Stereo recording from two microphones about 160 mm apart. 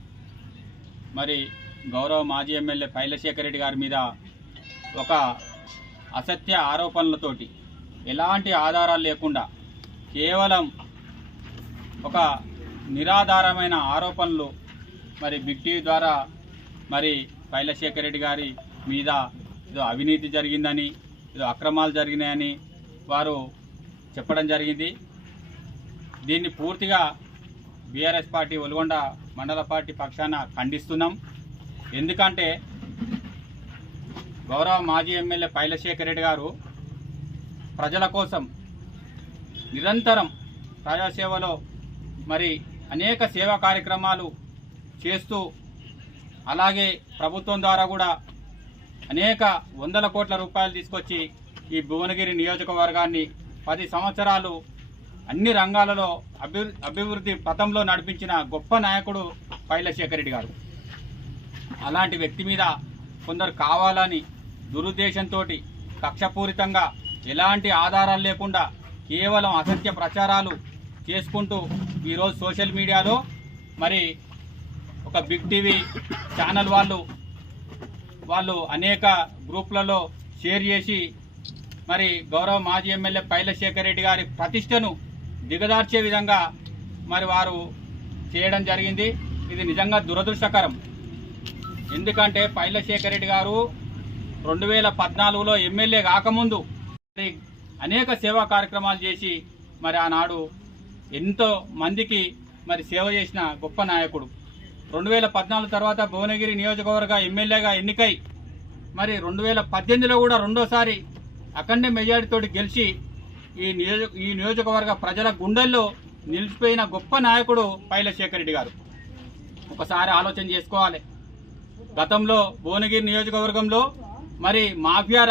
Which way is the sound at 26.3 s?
30° right (ahead or behind).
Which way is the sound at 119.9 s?
20° right (ahead or behind).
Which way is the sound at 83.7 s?
30° right (ahead or behind).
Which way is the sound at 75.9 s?
10° right (ahead or behind).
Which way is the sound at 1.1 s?
30° right (ahead or behind).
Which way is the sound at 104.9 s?
30° right (ahead or behind).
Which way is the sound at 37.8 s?
30° right (ahead or behind).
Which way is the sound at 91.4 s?
45° right (ahead or behind).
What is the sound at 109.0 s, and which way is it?
A man's voice, 20° right (ahead or behind).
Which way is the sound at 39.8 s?
30° right (ahead or behind).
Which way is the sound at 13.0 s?
30° right (ahead or behind).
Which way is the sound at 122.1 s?
20° right (ahead or behind).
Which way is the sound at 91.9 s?
30° right (ahead or behind).